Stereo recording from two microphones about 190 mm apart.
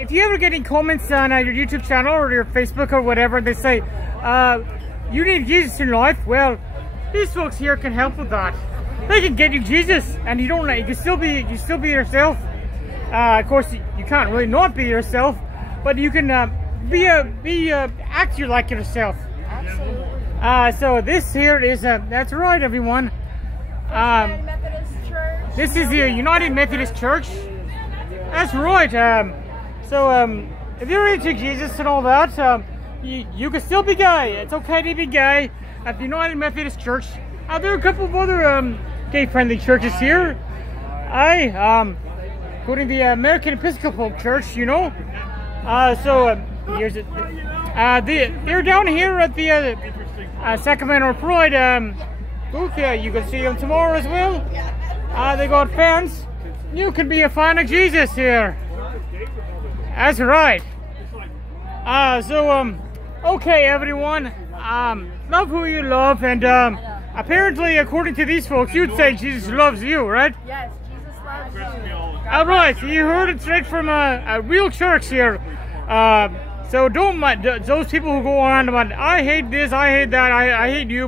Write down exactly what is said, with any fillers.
If you ever get any comments on uh, your YouTube channel or your Facebook or whatever, they say, uh, you need Jesus in life, well, these folks here can help with that. They can get you Jesus, and you don't. You can still be. You still be yourself. Uh, of course, you, you can't really not be yourself, but you can uh, be a be a, act you like yourself. Absolutely. Uh, so this here is a. That's right, everyone. Um, United Methodist Church. This is the United Methodist Church. That's right. Um, so um, if you're into Jesus and all that, um, you you can still be gay. It's okay to be gay at the United Methodist Church. Uh, there are a couple of other um, gay-friendly churches here. I, um, including the American Episcopal Church, you know. Uh, so, uh, here's it. Uh, the, they're down here at the uh, uh, Sacramento Pride um, booth. Uh, you can see them tomorrow as well. Uh, they got fans. You can be a fan of Jesus here. That's right. Uh, so, um, okay, everyone. Um, love who you love, and um, apparently, according to these folks, you'd say Jesus loves you, right? Yes, Jesus loves you. All right, so you heard it straight from a, a real church here. Uh, so don't mind those people who go on about, I hate this, I hate that, I, I hate you.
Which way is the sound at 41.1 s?
10° left (ahead or behind).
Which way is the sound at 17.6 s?
Centre (ahead or behind).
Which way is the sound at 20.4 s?
5° left (ahead or behind).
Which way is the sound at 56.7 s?
25° left (ahead or behind).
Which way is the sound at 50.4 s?
10° left (ahead or behind).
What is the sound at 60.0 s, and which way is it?
Speech, 5° left (ahead or behind).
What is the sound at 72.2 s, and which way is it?
Speech, 5° right (ahead or behind).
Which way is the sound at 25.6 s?
10° left (ahead or behind).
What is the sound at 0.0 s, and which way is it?
A man's voice, 15° left (ahead or behind).